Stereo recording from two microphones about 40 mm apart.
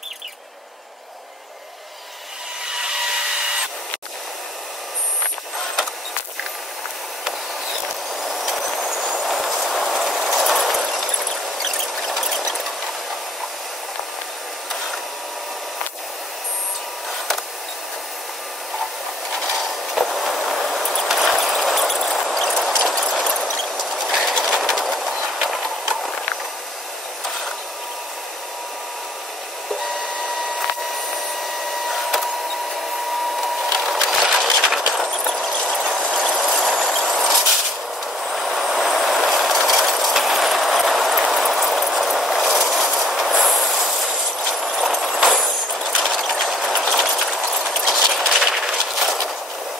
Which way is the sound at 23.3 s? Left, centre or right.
Centre.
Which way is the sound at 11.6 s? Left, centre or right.
Centre.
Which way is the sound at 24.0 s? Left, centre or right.
Centre.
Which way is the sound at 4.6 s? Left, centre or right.
Centre.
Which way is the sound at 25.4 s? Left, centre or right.
Centre.